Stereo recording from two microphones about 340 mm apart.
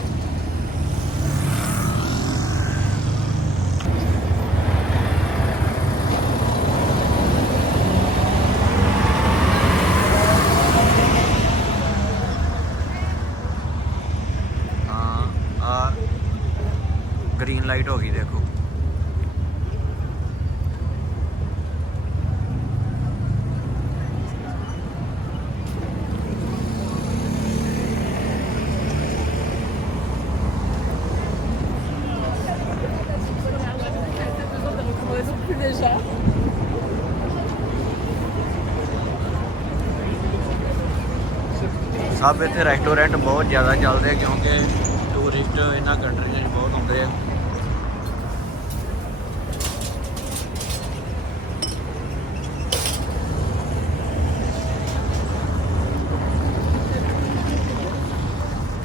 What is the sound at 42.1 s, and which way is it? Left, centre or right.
Speech, centre.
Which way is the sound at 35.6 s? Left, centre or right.
Centre.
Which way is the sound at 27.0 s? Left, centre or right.
Left.